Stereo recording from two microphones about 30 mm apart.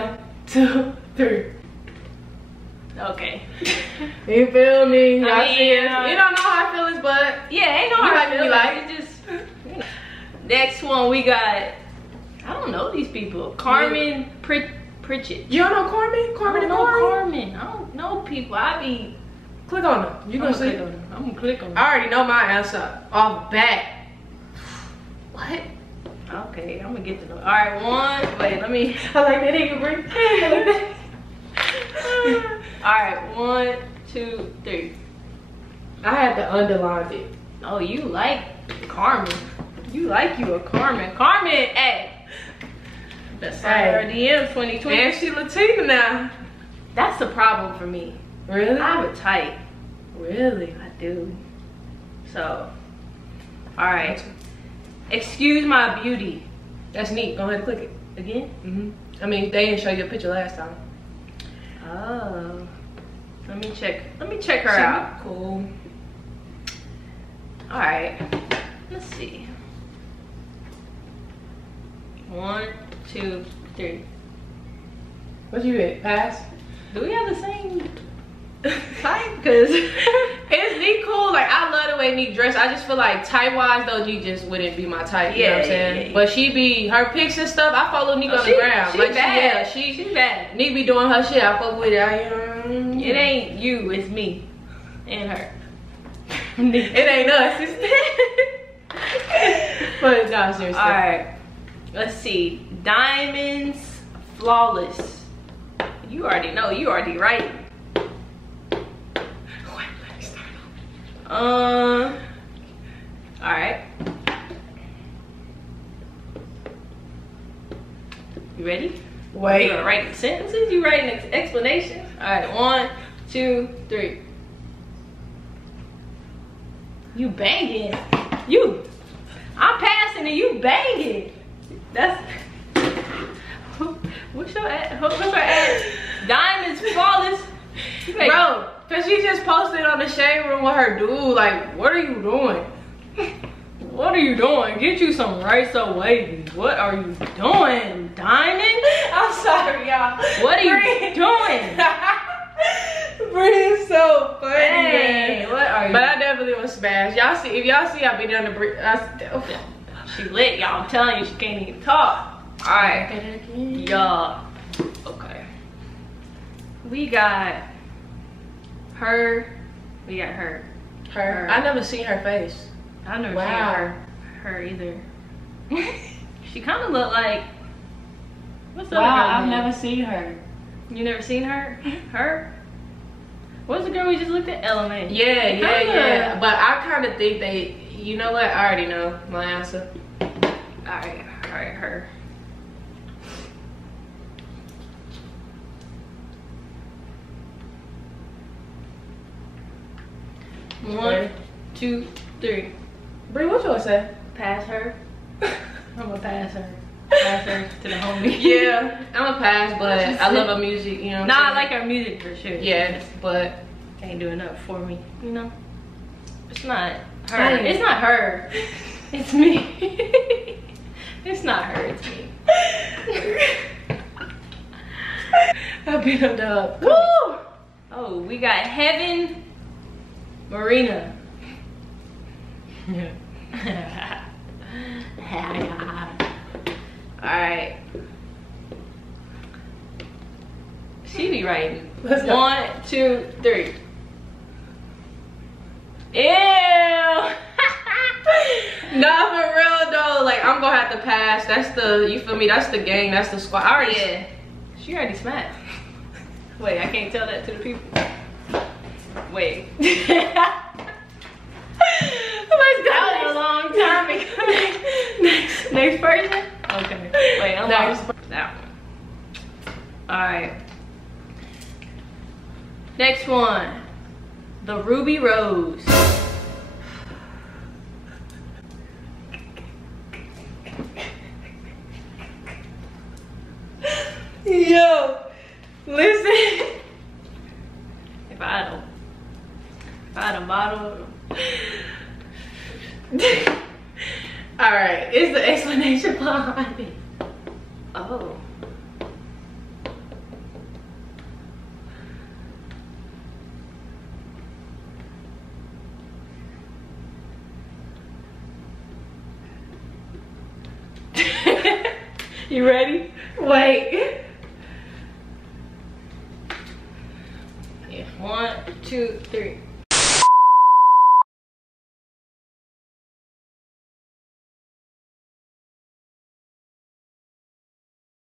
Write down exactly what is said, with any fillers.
two, three. Okay. You feel me? I mean, see uh, you don't know hard feelings, but yeah, ain't no hard feelings. Like, it just, you know. Next one we got. I don't know these people. Carmen Prit Pritchett. You don't know Carmen? Carmen and Carmen? Carmen. I don't know people. I be. Click on them. You gonna see? I'm gonna click on them. I already know my answer off bat. What? Okay, I'm gonna get to know. All right, one. Wait, let me. I like that. You bring. I like that. All right, one, two, three. I had to underline it. Oh, you like Carmen? You like you a Carmen? Carmen, hey. That's her D M twenty twenty. And she Latina now. That's the problem for me. Really? I have a type. Really? I do. So, all right. Excuse my beauty. That's neat. Go ahead and click it. Again? Mm-hmm. I mean, they didn't show you a picture last time. Oh. Let me check. Let me check her she out. Cool. All right. Let's see. One, two, three. What you hit? Pass? Do we have the same type? Because it's Neek cool. Like, I love the way Neek dress. I just feel like type wise though, Neek just wouldn't be my type. You yeah, know what I'm saying? Yeah, yeah. But she be her pics and stuff. I follow Neek oh, on she, the ground. She like bad. She, yeah, she she bad. Neek be doing her shit. I fuck with it. I, um, it ain't you. It's me and her. It ain't us. It's but no, seriously. All right. Let's see. Diamonds Flawless. You already know. You already right. Um. All right. You ready? Wait. You gonna write sentences? You writing ex explanations? All right. One, two, three. You banging. You. I'm passing and you banging. That's. What's your ad? What's your ad? Diamonds Flawless. Bro. Cause she just posted on the shade room with her dude. Like, what are you doing? What are you doing? Get you some rice away. What are you doing, Diamond? I'm sorry, y'all. What are Bree. you doing? Bree is so funny, hey, man. What are you? But I definitely was smashed. Y'all see? If y'all see, I be down the Bree. She lit, y'all. I'm telling you, she can't even talk. All right, y'all. Okay. We got. Her, we got her. Her. her. I never seen her face. I've never wow. seen her, her either. She kind of looked like, what's the wow, other girl's I've name? never seen her. You never seen her? Her? What's the girl we just looked at? Element. Yeah, yeah, yeah. But I kind of think they, you know what? I already know my answer. Alright, alright, her. One, two, three. Bree, what you want to say? Pass her. I'm gonna pass her. Pass her to the homie. Yeah, I'm a pass, but I love her music, you know what I'm nah, saying? I like her music for sure. Yeah, but ain't doing enough for me, you know? It's not her. Dang. It's not her. It's me. It's not her, it's me. I've been a dub. Woo! Oh, we got Heaven Marina. Yeah. Alright. She be writing. Let's go. One, two, three. Ew! Nah, for real though. Like, I'm gonna have to pass. That's the, you feel me? That's the gang. That's the squad. I already, yeah. She already smacked. Wait, I can't tell that to the people. Wait. Let's go. That was a long time ago. Next, next person? Okay. Wait, I'm next. Lost. That one. Alright. Next one. The Ruby Rose. Yo, listen. If I had a, if I had a bottle. All right, it's the explanation behind it. Oh. You ready? Wait. Yeah. One, two, three.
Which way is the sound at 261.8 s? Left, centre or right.
Centre.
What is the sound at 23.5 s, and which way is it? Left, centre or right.
A woman's voice, centre.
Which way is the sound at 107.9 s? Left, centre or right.
Centre.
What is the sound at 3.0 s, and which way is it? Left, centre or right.
Speech, centre.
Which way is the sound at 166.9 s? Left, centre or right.
Centre.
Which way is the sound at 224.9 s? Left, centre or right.
Centre.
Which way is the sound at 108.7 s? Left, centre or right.
Centre.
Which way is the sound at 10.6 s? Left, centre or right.
Centre.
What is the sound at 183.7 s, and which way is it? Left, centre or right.
A woman's voice, centre.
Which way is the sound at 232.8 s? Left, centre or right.
Centre.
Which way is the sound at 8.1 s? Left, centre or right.
Centre.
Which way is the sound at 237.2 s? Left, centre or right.
Centre.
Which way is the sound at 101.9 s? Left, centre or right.
Centre.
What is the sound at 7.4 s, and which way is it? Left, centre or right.
A woman's voice, centre.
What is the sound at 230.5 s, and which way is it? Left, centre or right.
A woman's voice, centre.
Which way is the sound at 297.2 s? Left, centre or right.
Centre.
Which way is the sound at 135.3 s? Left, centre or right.
Centre.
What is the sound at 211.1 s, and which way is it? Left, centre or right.
A woman's voice, centre.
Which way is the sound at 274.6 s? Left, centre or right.
Centre.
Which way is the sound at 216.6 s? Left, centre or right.
Centre.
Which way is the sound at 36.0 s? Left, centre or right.
Centre.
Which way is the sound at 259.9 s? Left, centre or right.
Centre.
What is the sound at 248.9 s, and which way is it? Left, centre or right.
A man's voice, centre.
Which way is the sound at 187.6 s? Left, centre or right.
Centre.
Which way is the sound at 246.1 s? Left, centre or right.
Centre.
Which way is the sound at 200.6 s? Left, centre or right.
Centre.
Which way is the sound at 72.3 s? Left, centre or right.
Centre.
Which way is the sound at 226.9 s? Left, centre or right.
Centre.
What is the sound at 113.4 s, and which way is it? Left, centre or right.
Dishes, centre.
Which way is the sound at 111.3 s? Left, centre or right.
Centre.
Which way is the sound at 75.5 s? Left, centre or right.
Centre.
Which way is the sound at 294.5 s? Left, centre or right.
Centre.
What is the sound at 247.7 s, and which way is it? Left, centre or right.
Laughter, centre.